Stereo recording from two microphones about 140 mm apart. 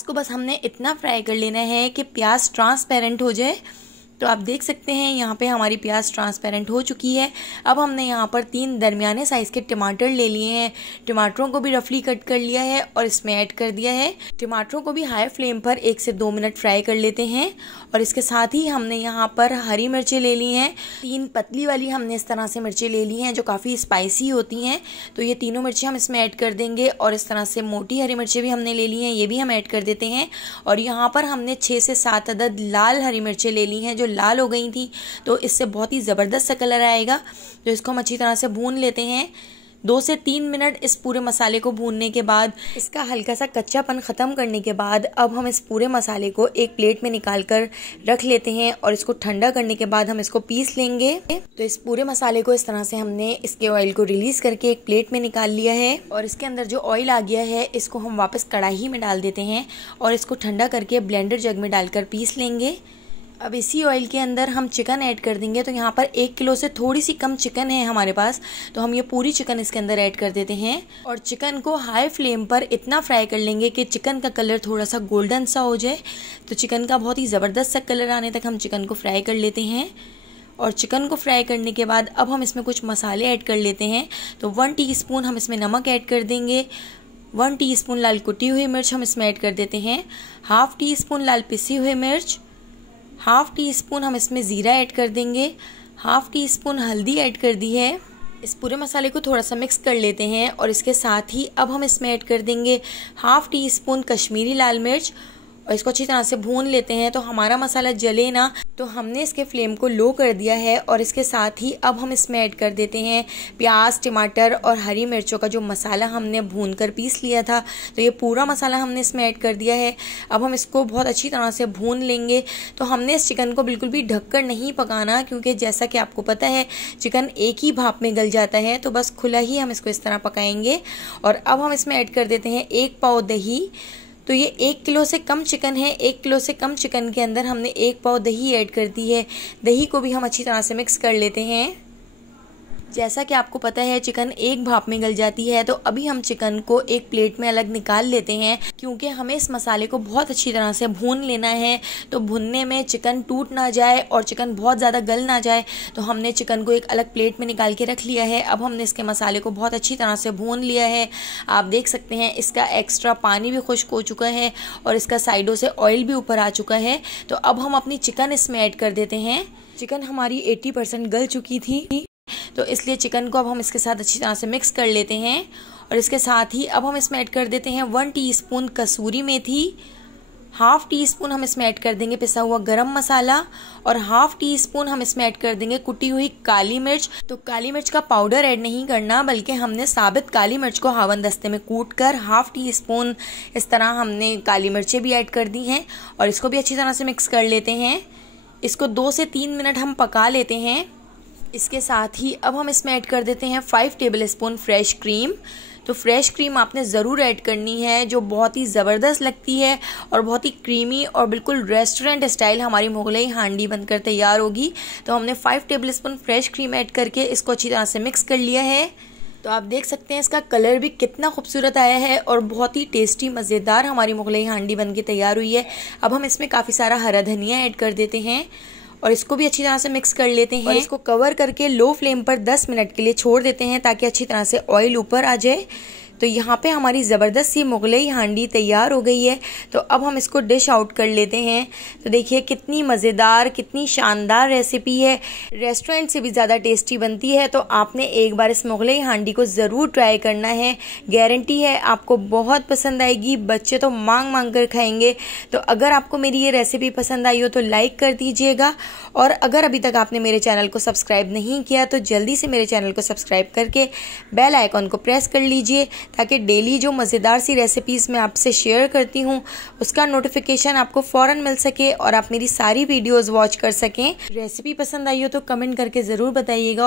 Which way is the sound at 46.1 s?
15° left (ahead or behind).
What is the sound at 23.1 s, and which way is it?
A woman's voice, 25° left (ahead or behind).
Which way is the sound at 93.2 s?
30° left (ahead or behind).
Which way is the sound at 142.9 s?
30° left (ahead or behind).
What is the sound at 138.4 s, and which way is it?
A woman's voice, 25° left (ahead or behind).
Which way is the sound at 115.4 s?
20° left (ahead or behind).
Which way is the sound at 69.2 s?
25° left (ahead or behind).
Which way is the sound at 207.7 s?
25° left (ahead or behind).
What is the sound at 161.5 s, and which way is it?
A woman's voice, 25° left (ahead or behind).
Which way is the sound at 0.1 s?
25° left (ahead or behind).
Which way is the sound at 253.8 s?
10° left (ahead or behind).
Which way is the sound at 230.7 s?
20° left (ahead or behind).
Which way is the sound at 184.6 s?
25° left (ahead or behind).